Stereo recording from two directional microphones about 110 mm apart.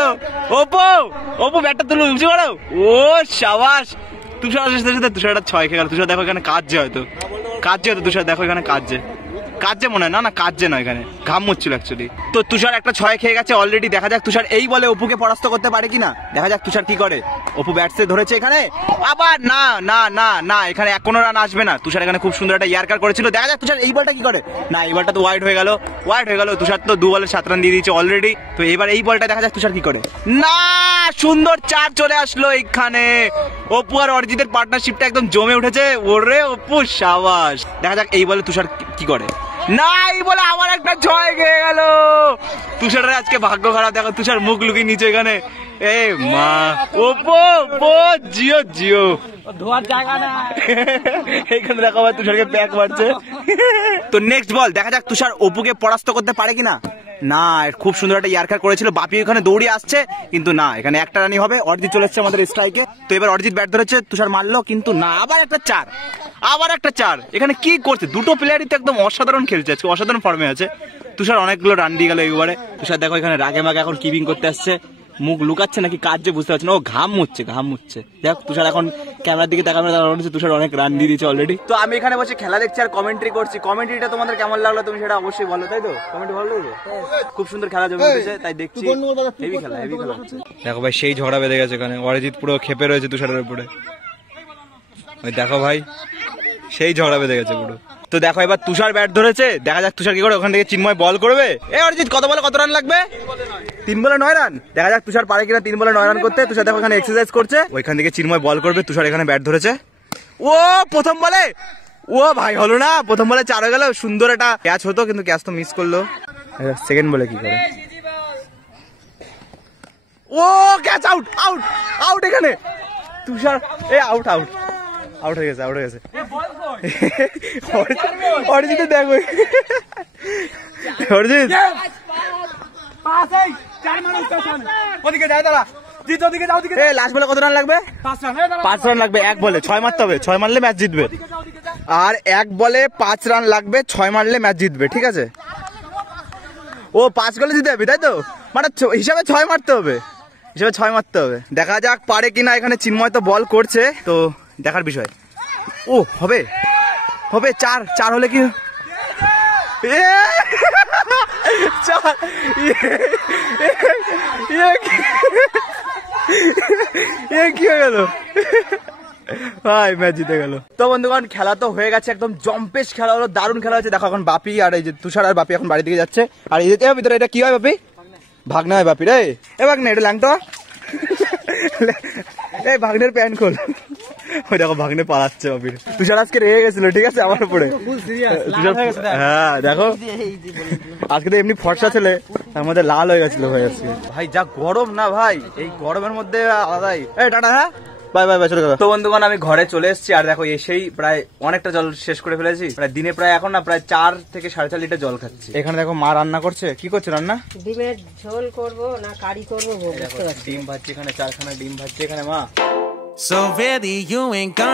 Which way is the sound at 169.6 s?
15° left (ahead or behind).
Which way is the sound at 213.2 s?
Centre (ahead or behind).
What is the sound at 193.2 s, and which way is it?
Speech, 40° left (ahead or behind).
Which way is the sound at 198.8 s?
10° left (ahead or behind).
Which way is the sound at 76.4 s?
25° right (ahead or behind).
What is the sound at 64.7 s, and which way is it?
Speech, 50° right (ahead or behind).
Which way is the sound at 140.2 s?
Centre (ahead or behind).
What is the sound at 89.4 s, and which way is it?
A man's voice, 15° left (ahead or behind).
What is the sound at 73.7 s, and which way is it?
A man's voice, 50° right (ahead or behind).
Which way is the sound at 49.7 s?
15° left (ahead or behind).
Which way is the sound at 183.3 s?
20° left (ahead or behind).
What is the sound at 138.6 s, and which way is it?
A man's voice, 15° left (ahead or behind).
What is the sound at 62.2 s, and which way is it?
Speech, 45° right (ahead or behind).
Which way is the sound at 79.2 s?
40° right (ahead or behind).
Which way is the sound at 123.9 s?
5° left (ahead or behind).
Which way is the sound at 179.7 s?
20° left (ahead or behind).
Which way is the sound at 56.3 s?
25° right (ahead or behind).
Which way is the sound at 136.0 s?
20° right (ahead or behind).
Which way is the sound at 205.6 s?
15° right (ahead or behind).